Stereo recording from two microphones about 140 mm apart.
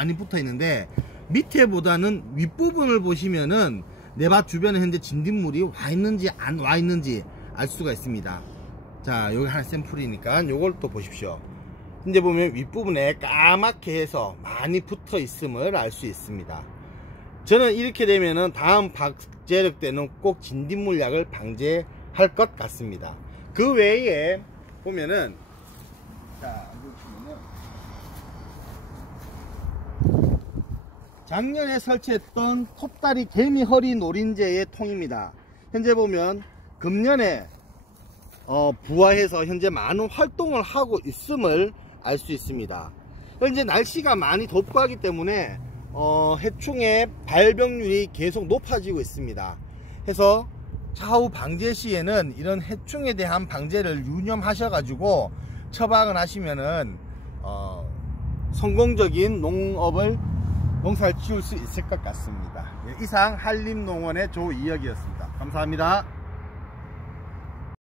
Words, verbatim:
많이 붙어 있는데 밑에보다는 윗부분을 보시면은 내 밭 주변에 현재 진딧물이 와 있는지 안 와 있는지 알 수가 있습니다. 자, 여기 하나 샘플이니까 요걸 또 보십시오. 현재 보면 윗부분에 까맣게 해서 많이 붙어 있음을 알 수 있습니다. 저는 이렇게 되면은 다음 박제력 때는 꼭 진딧물 약을 방제할 것 같습니다. 그 외에 보면은 자, 작년에 설치했던 톱다리 개미허리 노린재의 통입니다. 현재 보면 금년에 어, 부화해서 현재 많은 활동을 하고 있음을 알 수 있습니다. 현재 날씨가 많이 덥고 하기 때문에 어, 해충의 발병률이 계속 높아지고 있습니다. 해서 차후 방제 시에는 이런 해충에 대한 방제를 유념하셔가지고 처방을 하시면은 어, 성공적인 농업을 농사를 지을 수 있을 것 같습니다. 이상 한림농원의 조이혁이었습니다. 감사합니다.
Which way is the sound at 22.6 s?
55° left (ahead or behind).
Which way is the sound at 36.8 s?
60° left (ahead or behind).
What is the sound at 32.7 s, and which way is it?
Speech, 30° left (ahead or behind).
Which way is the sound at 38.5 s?
80° left.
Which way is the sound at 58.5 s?
50° left (ahead or behind).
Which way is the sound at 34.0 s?
65° left (ahead or behind).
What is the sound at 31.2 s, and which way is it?
Speech, 55° left (ahead or behind).